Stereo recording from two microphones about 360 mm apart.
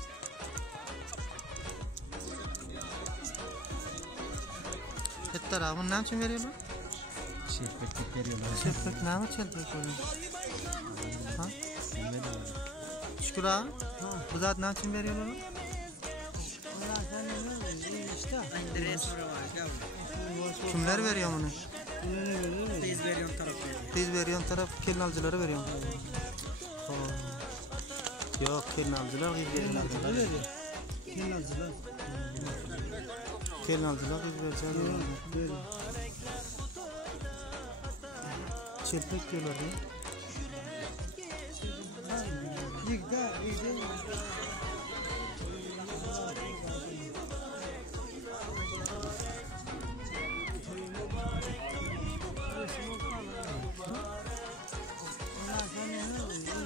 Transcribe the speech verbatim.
Etter abi, bunun ne için veriyorlar? Şerpeklik veriyorlar. Şerpek ne mi şerpek oluyor? Ha? Şükür abi, bu zat ne için veriyorlar? Allah sen ne veriyor işte? Kimler veriyor bunu? Tez veriyor taraf veriyor. Tez veriyor taraf kelin alıcıları veriyor. Yok, kelin alıcılar gibi veriyor. Kelin alıcılar. Kelin alıcılar gibi veriyor. Çelpek diyorlar ya.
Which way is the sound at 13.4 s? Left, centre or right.
Centre.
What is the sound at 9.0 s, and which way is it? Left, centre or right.
Music, centre.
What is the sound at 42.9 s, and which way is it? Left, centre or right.
Speech, left.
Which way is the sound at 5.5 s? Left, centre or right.
Centre.